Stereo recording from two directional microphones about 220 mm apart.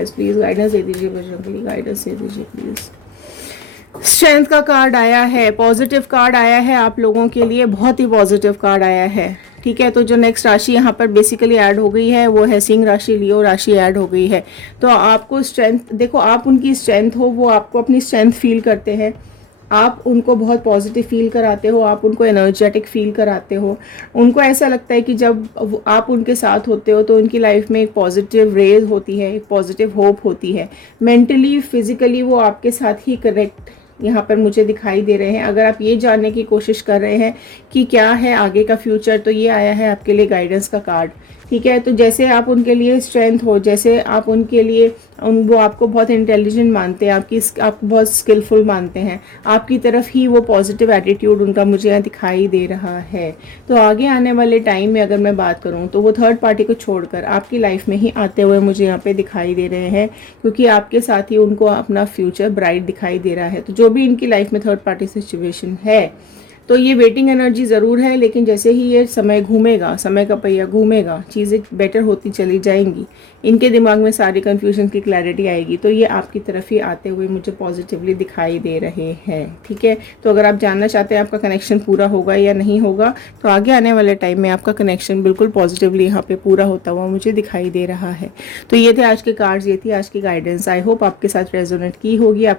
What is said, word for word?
Please guidance दे दीजिए Bajrangbali, guidance दे दीजिए please. Strength का कार्ड आया है, पॉजिटिव कार्ड आया है आप लोगों के लिए, बहुत ही पॉजिटिव कार्ड आया है। ठीक है, तो जो नेक्स्ट राशि यहाँ पर बेसिकली ऐड हो गई है वो है सिंह राशि, लियो राशि ऐड हो गई है। तो आपको स्ट्रेंथ, देखो आप उनकी स्ट्रेंथ हो, वो आपको अपनी स्ट्रेंथ फील करते हैं, आप उनको बहुत पॉजिटिव फील कराते हो, आप उनको एनर्जेटिक फील कराते हो। उनको ऐसा लगता है कि जब आप उनके साथ होते हो तो उनकी लाइफ में एक पॉजिटिव रेज होती है, एक पॉजिटिव होप होती है। मेंटली फिजिकली वो आपके साथ ही कनेक्ट यहाँ पर मुझे दिखाई दे रहे हैं। अगर आप ये जानने की कोशिश कर रहे हैं कि क्या है आगे का फ्यूचर, तो ये आया है आपके लिए गाइडेंस का कार्ड। ठीक है, तो जैसे आप उनके लिए स्ट्रेंथ हो, जैसे आप उनके लिए उन वो आपको बहुत इंटेलिजेंट मानते हैं, आपकी आपको बहुत स्किलफुल मानते हैं, आपकी तरफ ही वो पॉजिटिव एटीट्यूड उनका मुझे यहाँ दिखाई दे रहा है। तो आगे आने वाले टाइम में अगर मैं बात करूँ तो वो थर्ड पार्टी को छोड़कर आपकी लाइफ में ही आते हुए मुझे यहाँ पे दिखाई दे रहे हैं, क्योंकि आपके साथ ही उनको अपना फ्यूचर ब्राइट दिखाई दे रहा है। तो जो भी इनकी लाइफ में थर्ड पार्टी सिचुएशन है, तो ये वेटिंग एनर्जी ज़रूर है, लेकिन जैसे ही ये समय घूमेगा, समय का पहिया घूमेगा, चीज़ें बेटर होती चली जाएंगी, इनके दिमाग में सारी कन्फ्यूजन की क्लैरिटी आएगी, तो ये आपकी तरफ ही आते हुए मुझे पॉजिटिवली दिखाई दे रहे हैं। ठीक है, तो अगर आप जानना चाहते हैं आपका कनेक्शन पूरा होगा या नहीं होगा, तो आगे आने वाले टाइम में आपका कनेक्शन बिल्कुल पॉजिटिवली यहाँ पे पूरा होता हुआ मुझे दिखाई दे रहा है। तो ये थे आज के कार्ड्स, ये थी आज की गाइडेंस। आई होप आपके साथ रेजोनेट की होगी, आपको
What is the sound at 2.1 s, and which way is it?
A woman's voice, 45° left (ahead or behind).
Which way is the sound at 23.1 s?
40° left (ahead or behind).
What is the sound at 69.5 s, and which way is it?
Speech, 45° left (ahead or behind).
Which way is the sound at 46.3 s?
40° left (ahead or behind).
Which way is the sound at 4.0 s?
55° left (ahead or behind).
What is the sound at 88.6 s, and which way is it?
Speech, 55° left (ahead or behind).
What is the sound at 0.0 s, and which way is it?
A woman's voice, 45° left (ahead or behind).